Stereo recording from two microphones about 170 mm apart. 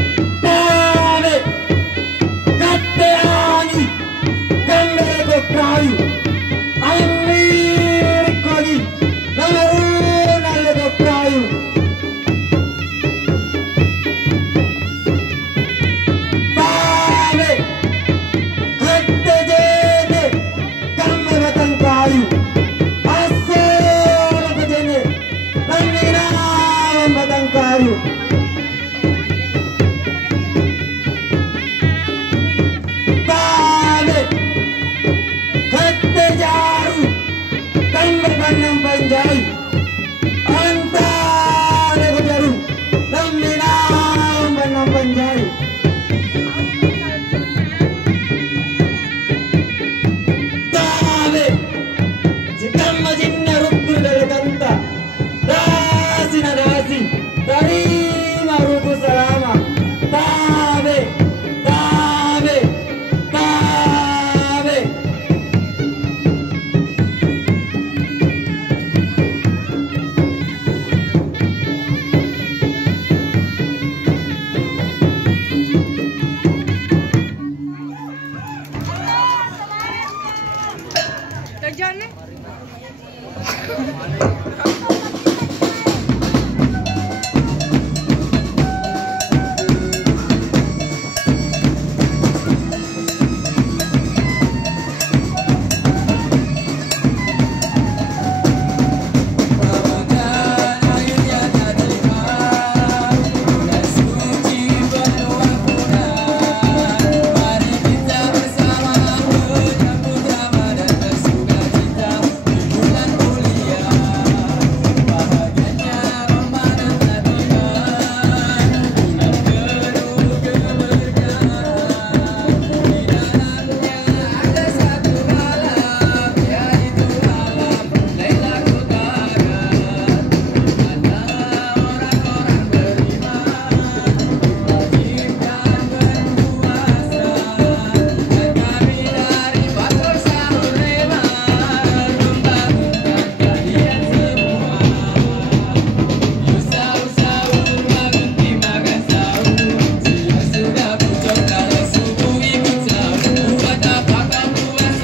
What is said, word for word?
Pane, catteani, gambe coccaio, ammiricoli, la luna alle coccaio. Pane, cattegene, gambe vatancaio, assoro patene, laminava vatancaio. Banam banjai, antara kejaru, laminam banam banjai. Tave, jikam majinna ruktur dal kanta, rasi na rasi, dari maruku salama. Tave, tave, tave. Jangan.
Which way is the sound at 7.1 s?
30° left (ahead or behind).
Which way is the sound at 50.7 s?
35° left (ahead or behind).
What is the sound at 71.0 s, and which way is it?
Music, 35° left (ahead or behind).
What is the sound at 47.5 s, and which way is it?
Music, 75° left (ahead or behind).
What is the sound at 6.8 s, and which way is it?
Music, 10° left (ahead or behind).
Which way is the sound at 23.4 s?
15° left (ahead or behind).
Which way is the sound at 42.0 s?
40° left (ahead or behind).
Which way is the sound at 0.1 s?
10° left (ahead or behind).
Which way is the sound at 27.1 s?
35° left (ahead or behind).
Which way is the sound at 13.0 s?
35° left (ahead or behind).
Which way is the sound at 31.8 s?
35° left (ahead or behind).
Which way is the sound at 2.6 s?
10° left (ahead or behind).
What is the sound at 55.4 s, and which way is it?
Music, 35° left (ahead or behind).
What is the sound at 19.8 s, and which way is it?
Music, 35° left (ahead or behind).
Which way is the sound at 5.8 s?
30° left (ahead or behind).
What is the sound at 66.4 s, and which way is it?
Bagpipes, 45° left (ahead or behind).